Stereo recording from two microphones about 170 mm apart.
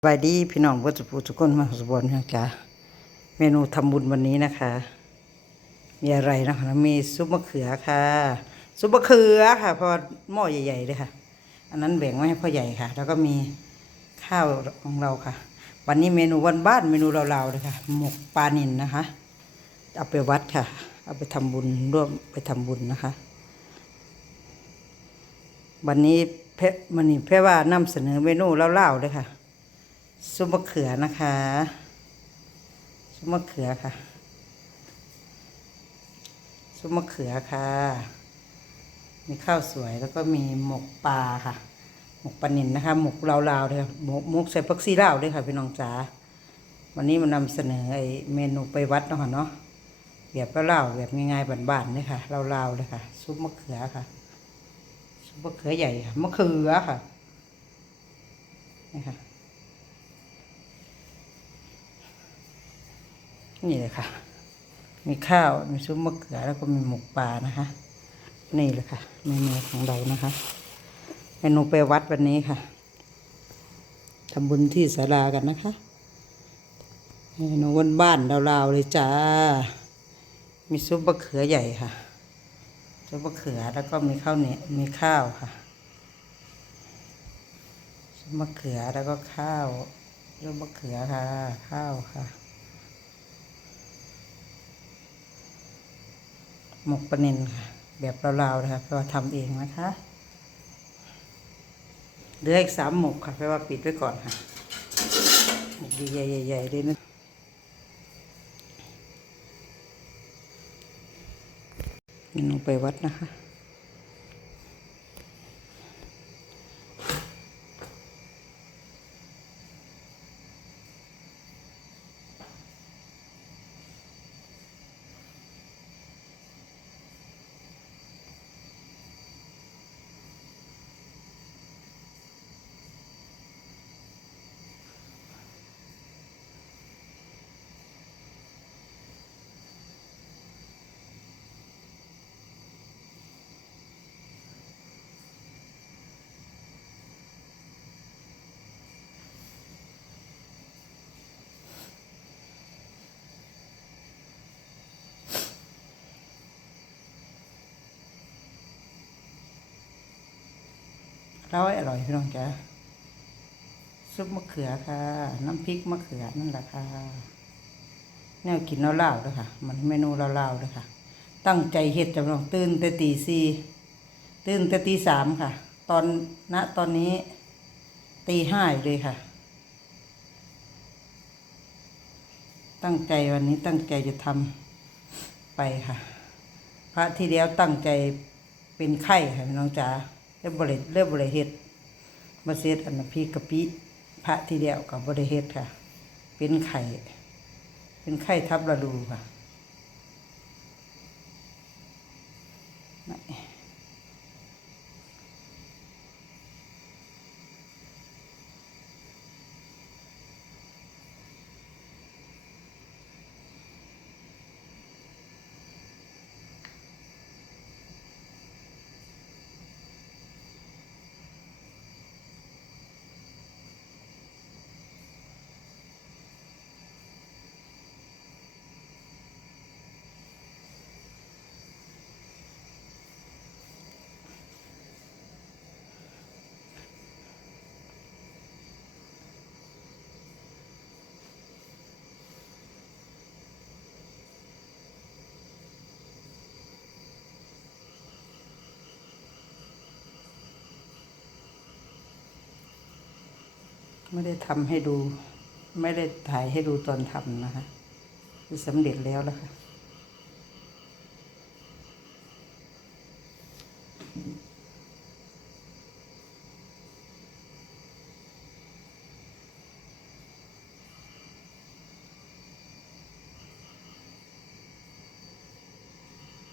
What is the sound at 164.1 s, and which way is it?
Speech, 10° left (ahead or behind).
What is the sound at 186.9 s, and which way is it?
Speech, 10° left (ahead or behind).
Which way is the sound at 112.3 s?
Centre (ahead or behind).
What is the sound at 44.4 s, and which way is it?
A man's voice, 5° left (ahead or behind).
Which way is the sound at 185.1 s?
15° left (ahead or behind).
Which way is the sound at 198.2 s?
10° left (ahead or behind).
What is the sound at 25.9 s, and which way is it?
A man's voice, centre (ahead or behind).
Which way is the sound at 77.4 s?
35° right (ahead or behind).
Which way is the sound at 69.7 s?
15° left (ahead or behind).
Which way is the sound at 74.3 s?
30° right (ahead or behind).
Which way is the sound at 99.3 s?
Centre (ahead or behind).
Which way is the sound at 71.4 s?
5° left (ahead or behind).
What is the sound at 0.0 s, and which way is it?
Speech, centre (ahead or behind).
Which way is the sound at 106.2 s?
10° right (ahead or behind).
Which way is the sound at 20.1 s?
Centre (ahead or behind).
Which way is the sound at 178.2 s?
10° left (ahead or behind).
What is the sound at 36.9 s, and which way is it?
A man's voice, 5° left (ahead or behind).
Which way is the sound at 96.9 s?
15° left (ahead or behind).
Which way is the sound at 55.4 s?
5° left (ahead or behind).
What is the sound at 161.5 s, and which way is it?
Speech, 10° left (ahead or behind).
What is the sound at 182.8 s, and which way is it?
Speech, 10° left (ahead or behind).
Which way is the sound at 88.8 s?
20° left (ahead or behind).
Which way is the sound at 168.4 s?
10° left (ahead or behind).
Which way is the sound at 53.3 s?
20° left (ahead or behind).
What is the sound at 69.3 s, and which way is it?
Speech, 5° left (ahead or behind).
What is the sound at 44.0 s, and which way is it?
Speech, 15° left (ahead or behind).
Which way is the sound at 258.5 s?
20° left (ahead or behind).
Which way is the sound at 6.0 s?
Centre (ahead or behind).